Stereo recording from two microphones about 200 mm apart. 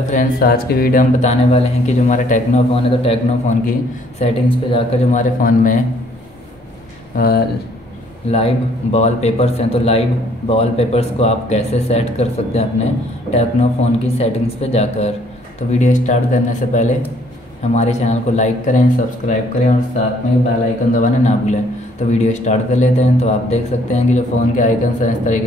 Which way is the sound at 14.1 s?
30° left (ahead or behind).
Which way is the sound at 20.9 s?
40° left (ahead or behind).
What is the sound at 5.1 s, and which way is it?
A man's voice, 40° left (ahead or behind).